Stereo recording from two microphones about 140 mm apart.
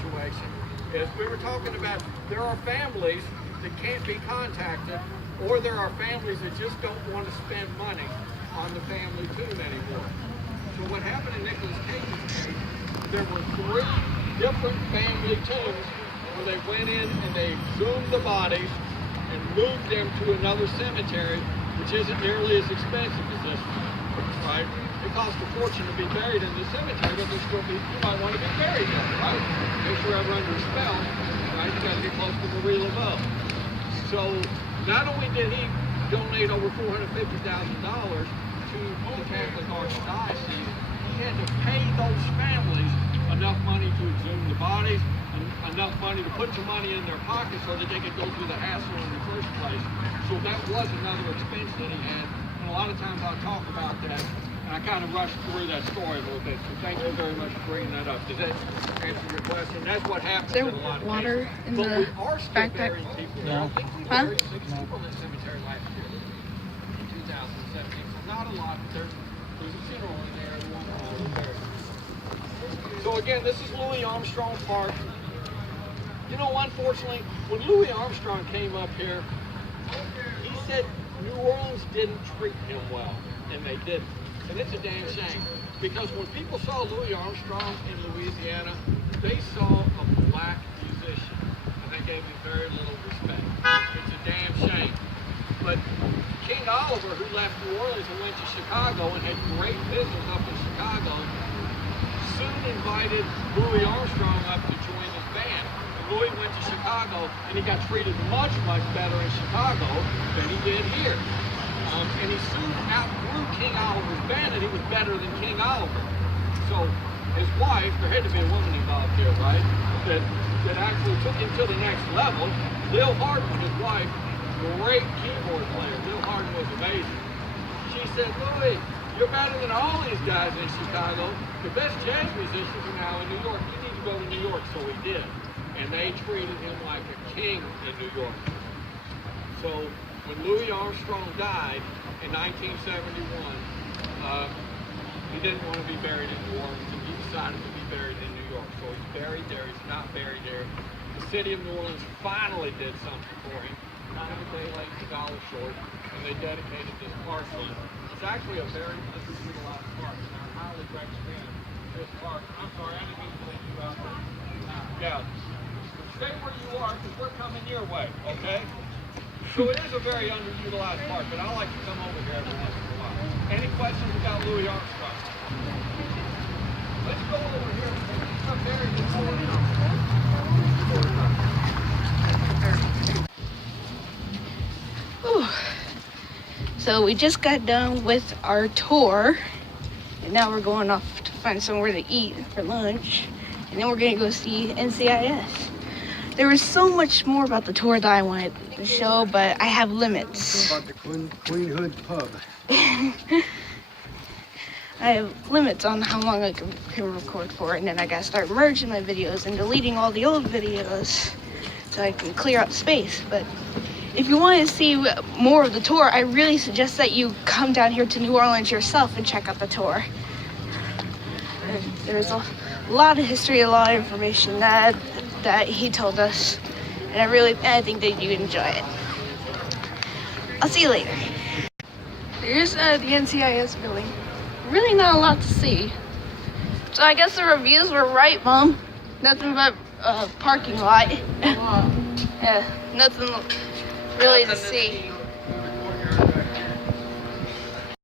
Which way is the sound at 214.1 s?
15° right (ahead or behind).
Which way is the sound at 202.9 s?
10° right (ahead or behind).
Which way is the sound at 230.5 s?
Centre (ahead or behind).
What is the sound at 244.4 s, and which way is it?
Speech, 5° right (ahead or behind).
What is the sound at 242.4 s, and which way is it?
Speech, 25° right (ahead or behind).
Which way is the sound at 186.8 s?
5° right (ahead or behind).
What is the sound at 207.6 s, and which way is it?
Speech, 5° right (ahead or behind).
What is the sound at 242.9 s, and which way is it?
A woman's voice, 10° right (ahead or behind).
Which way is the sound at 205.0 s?
15° right (ahead or behind).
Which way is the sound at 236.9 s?
10° left (ahead or behind).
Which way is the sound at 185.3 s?
Centre (ahead or behind).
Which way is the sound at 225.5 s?
10° right (ahead or behind).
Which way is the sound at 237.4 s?
10° right (ahead or behind).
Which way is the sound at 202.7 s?
15° right (ahead or behind).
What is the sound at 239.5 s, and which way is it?
Speech, centre (ahead or behind).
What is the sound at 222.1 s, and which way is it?
Speech, 20° right (ahead or behind).